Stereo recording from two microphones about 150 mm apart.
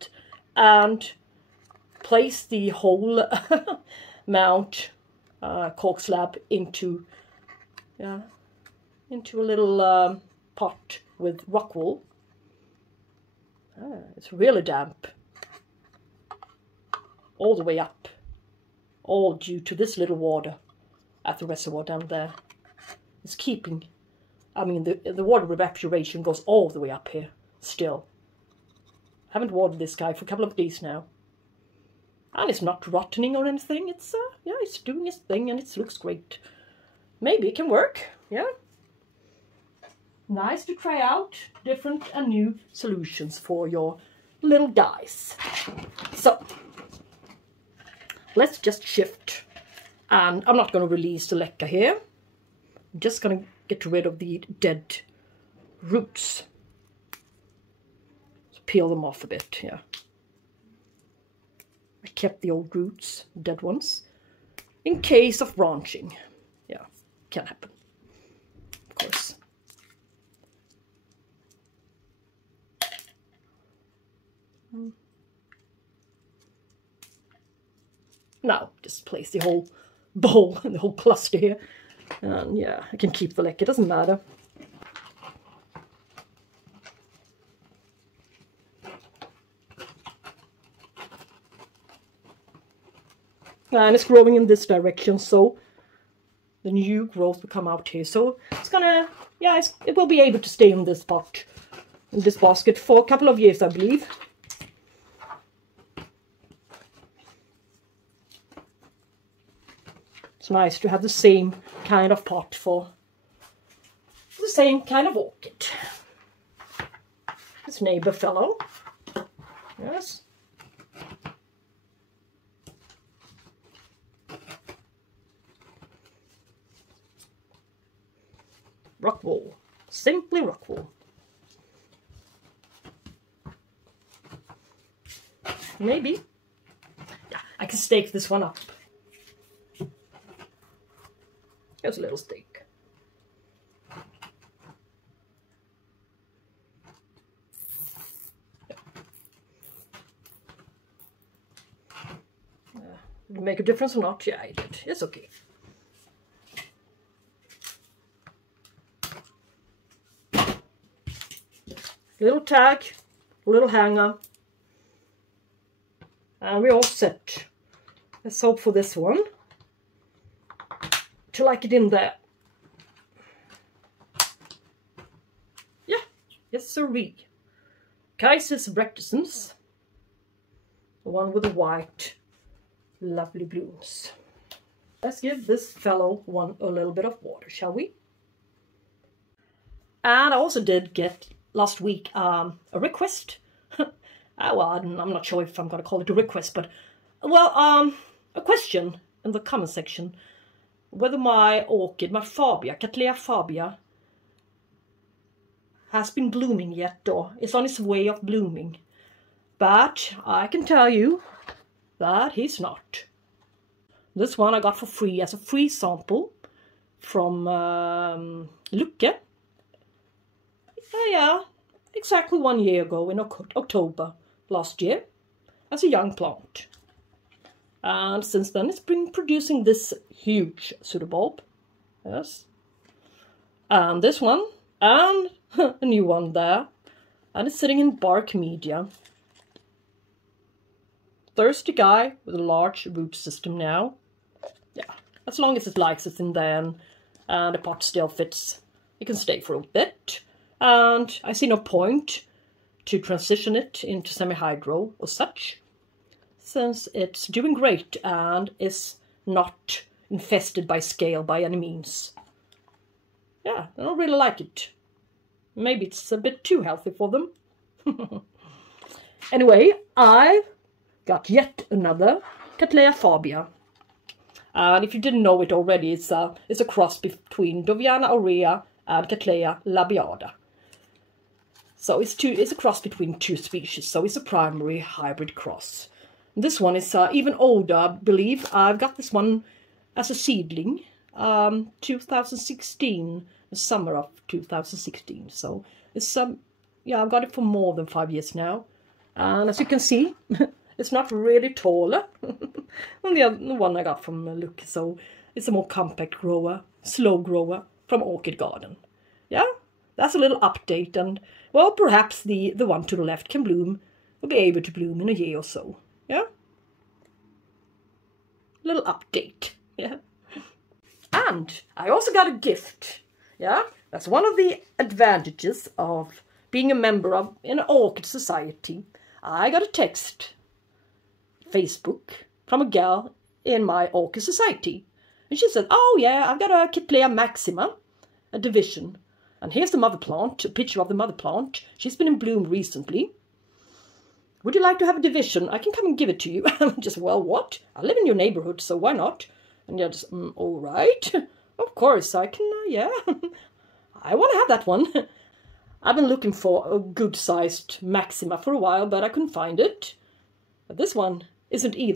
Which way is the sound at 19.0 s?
40° right (ahead or behind).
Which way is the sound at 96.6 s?
50° right (ahead or behind).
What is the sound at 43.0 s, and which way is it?
Speech, 15° right (ahead or behind).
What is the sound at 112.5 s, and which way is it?
Speech, 30° right (ahead or behind).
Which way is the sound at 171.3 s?
90° right.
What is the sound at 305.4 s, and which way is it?
Speech, 55° right (ahead or behind).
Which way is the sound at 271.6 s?
75° right (ahead or behind).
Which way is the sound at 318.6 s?
35° right (ahead or behind).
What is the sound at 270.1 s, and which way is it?
Speech, 90° right.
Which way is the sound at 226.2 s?
50° right (ahead or behind).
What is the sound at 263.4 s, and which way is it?
Speech, 40° right (ahead or behind).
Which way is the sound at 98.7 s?
90° right.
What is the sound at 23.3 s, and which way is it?
Speech, 35° right (ahead or behind).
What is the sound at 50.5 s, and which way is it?
Speech, 35° right (ahead or behind).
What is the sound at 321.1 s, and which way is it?
Speech, 5° right (ahead or behind).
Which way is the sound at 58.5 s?
80° right.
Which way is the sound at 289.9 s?
45° right (ahead or behind).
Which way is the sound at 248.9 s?
35° right (ahead or behind).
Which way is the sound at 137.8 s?
50° right (ahead or behind).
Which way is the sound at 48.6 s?
90° right.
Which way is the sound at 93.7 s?
90° right.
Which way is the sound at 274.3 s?
45° right (ahead or behind).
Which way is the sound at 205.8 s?
45° right (ahead or behind).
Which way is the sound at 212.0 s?
50° right (ahead or behind).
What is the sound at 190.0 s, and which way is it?
Speech, 10° right (ahead or behind).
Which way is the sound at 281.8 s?
45° right (ahead or behind).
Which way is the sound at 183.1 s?
90° right.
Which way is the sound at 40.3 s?
40° left (ahead or behind).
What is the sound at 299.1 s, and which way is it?
Speech, 90° right.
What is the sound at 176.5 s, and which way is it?
Speech, 85° right.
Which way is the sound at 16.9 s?
35° right (ahead or behind).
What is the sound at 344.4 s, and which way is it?
A woman's voice, 25° right (ahead or behind).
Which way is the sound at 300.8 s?
30° right (ahead or behind).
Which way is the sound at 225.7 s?
50° right (ahead or behind).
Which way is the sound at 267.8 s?
45° right (ahead or behind).